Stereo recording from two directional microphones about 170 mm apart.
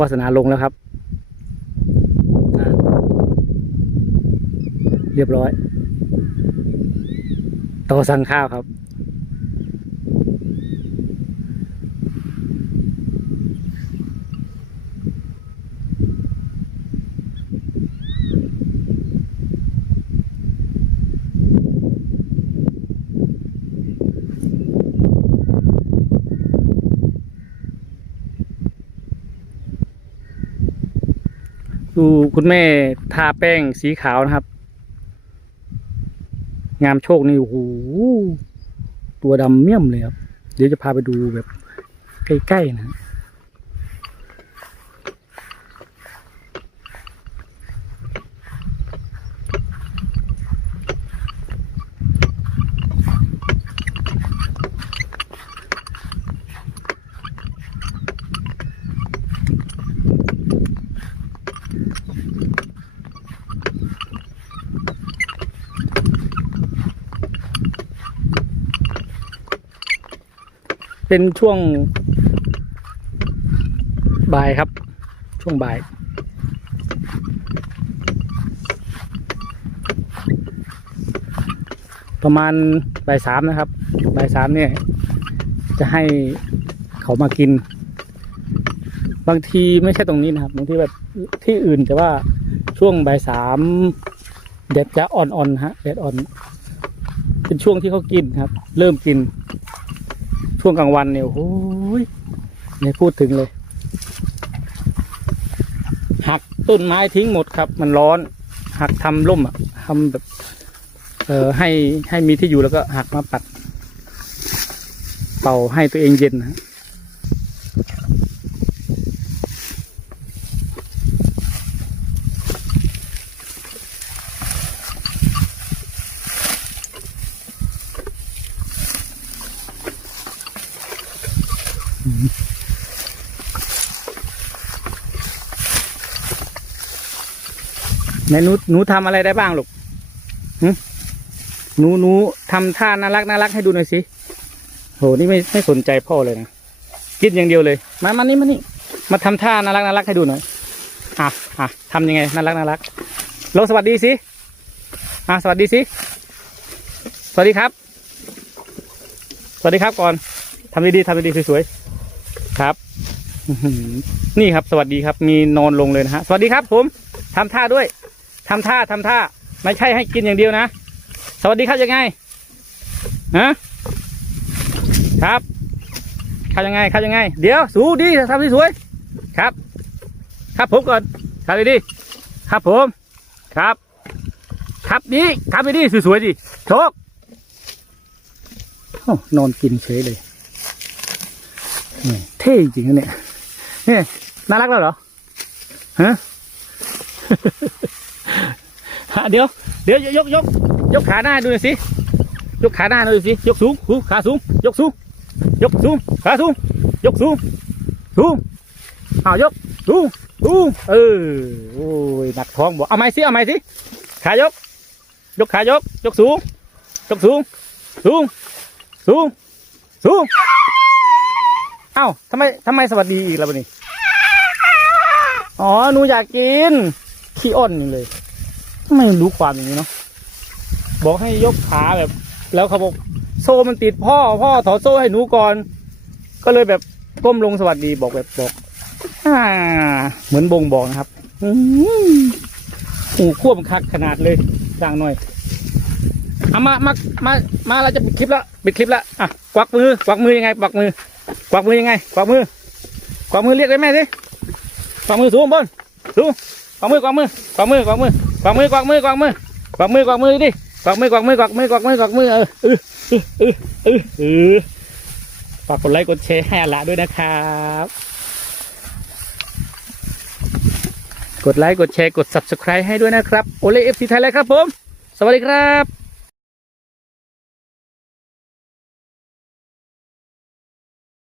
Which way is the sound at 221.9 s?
20° right (ahead or behind).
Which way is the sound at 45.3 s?
Centre (ahead or behind).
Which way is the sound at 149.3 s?
Centre (ahead or behind).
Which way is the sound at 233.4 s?
15° right (ahead or behind).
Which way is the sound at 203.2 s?
40° right (ahead or behind).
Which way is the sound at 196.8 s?
15° right (ahead or behind).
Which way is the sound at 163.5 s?
5° right (ahead or behind).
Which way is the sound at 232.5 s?
30° right (ahead or behind).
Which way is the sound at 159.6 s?
10° right (ahead or behind).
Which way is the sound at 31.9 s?
5° right (ahead or behind).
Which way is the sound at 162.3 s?
5° right (ahead or behind).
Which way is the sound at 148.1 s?
25° right (ahead or behind).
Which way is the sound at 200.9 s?
15° right (ahead or behind).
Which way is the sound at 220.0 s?
15° right (ahead or behind).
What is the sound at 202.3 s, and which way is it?
Fowl, 5° right (ahead or behind).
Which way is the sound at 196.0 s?
15° right (ahead or behind).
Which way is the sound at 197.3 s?
25° right (ahead or behind).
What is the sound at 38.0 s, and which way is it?
Speech, 10° right (ahead or behind).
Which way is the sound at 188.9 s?
5° right (ahead or behind).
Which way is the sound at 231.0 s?
40° right (ahead or behind).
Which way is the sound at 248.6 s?
5° right (ahead or behind).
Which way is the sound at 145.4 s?
Centre (ahead or behind).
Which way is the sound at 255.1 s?
35° right (ahead or behind).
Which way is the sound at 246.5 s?
30° right (ahead or behind).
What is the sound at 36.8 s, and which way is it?
Speech, 5° right (ahead or behind).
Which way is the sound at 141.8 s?
15° right (ahead or behind).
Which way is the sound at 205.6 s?
10° right (ahead or behind).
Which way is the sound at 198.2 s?
30° right (ahead or behind).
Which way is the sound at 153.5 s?
15° right (ahead or behind).